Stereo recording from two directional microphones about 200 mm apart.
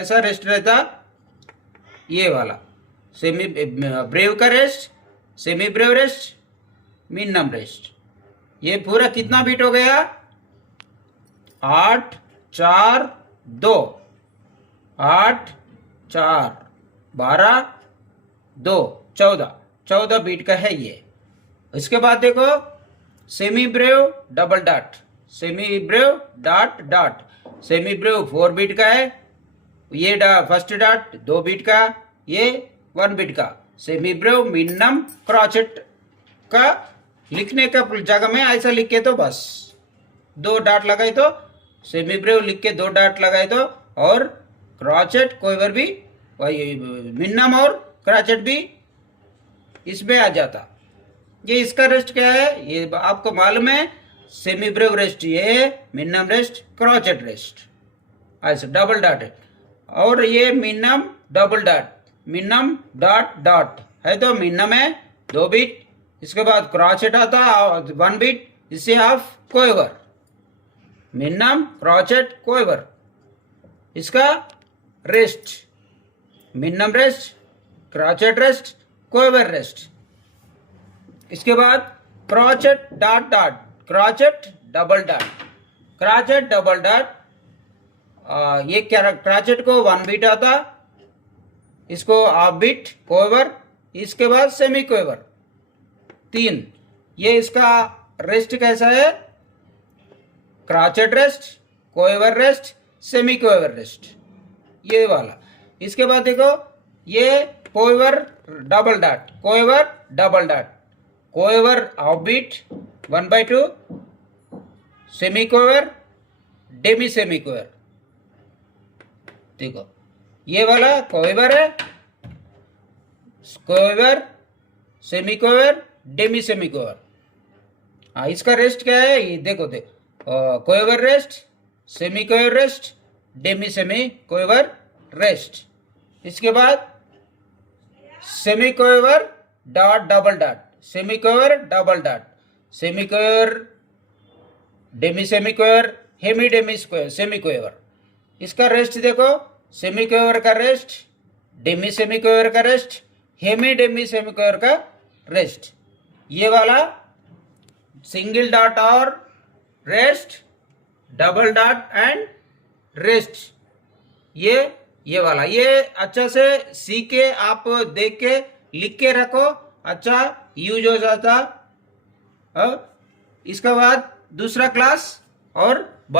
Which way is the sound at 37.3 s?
50° right (ahead or behind).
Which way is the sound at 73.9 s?
50° right (ahead or behind).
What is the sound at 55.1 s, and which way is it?
Speech, 55° right (ahead or behind).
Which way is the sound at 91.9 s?
50° right (ahead or behind).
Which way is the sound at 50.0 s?
55° right (ahead or behind).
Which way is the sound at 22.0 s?
55° right (ahead or behind).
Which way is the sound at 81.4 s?
50° right (ahead or behind).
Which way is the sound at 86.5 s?
50° right (ahead or behind).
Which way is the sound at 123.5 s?
50° right (ahead or behind).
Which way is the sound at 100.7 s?
50° right (ahead or behind).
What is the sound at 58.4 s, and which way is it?
Speech, 50° right (ahead or behind).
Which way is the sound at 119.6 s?
50° right (ahead or behind).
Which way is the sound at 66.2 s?
50° right (ahead or behind).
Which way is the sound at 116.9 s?
50° right (ahead or behind).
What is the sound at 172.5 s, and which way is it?
Speech, 50° right (ahead or behind).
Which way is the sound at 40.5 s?
55° right (ahead or behind).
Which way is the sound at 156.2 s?
45° right (ahead or behind).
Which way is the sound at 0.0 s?
55° right (ahead or behind).